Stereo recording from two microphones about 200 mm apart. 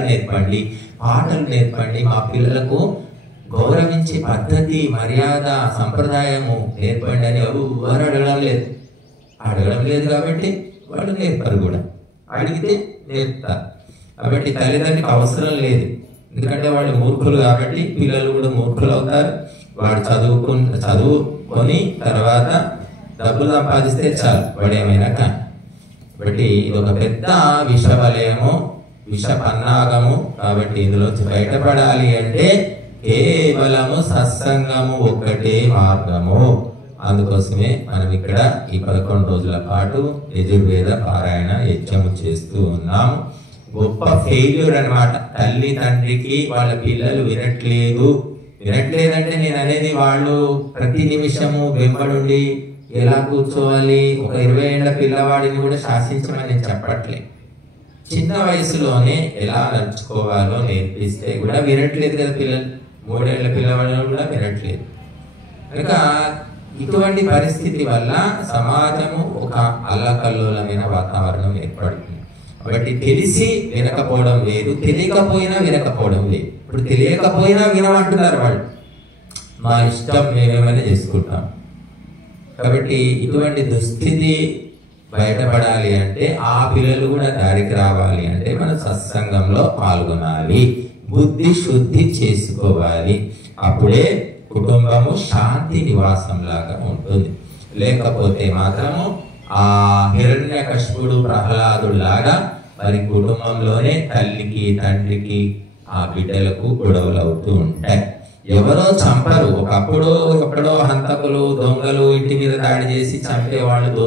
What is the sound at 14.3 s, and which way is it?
A man's voice, 60° right (ahead or behind).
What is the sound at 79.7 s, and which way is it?
A man's voice, 60° right (ahead or behind).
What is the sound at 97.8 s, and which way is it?
Speech, 60° right (ahead or behind).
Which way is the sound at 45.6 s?
60° right (ahead or behind).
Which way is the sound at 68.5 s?
60° right (ahead or behind).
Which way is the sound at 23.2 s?
60° right (ahead or behind).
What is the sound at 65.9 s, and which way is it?
Mantra, 60° right (ahead or behind).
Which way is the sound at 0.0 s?
60° right (ahead or behind).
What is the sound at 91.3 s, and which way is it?
Speech, 60° right (ahead or behind).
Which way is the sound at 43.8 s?
60° right (ahead or behind).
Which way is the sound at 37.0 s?
60° right (ahead or behind).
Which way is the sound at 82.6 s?
60° right (ahead or behind).